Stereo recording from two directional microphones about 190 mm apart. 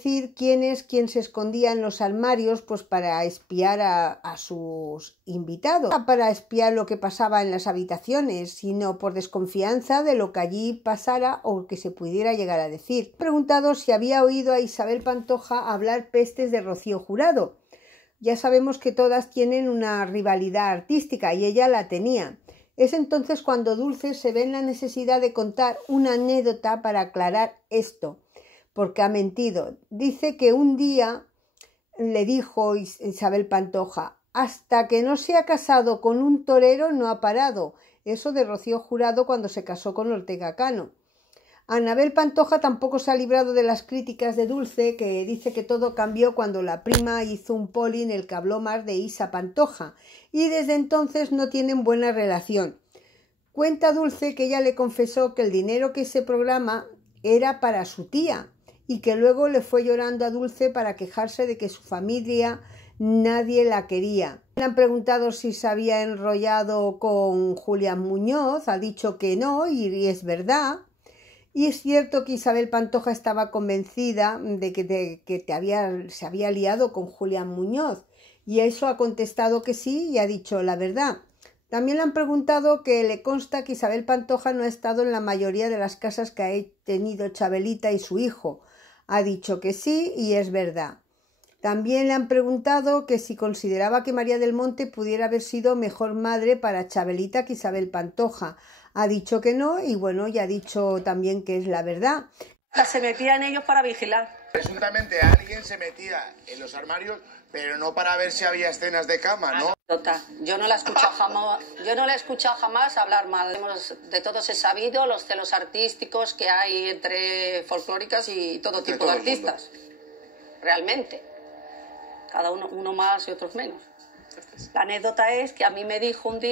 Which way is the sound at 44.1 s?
25° left (ahead or behind).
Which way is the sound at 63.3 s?
20° left (ahead or behind).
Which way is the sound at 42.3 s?
15° left (ahead or behind).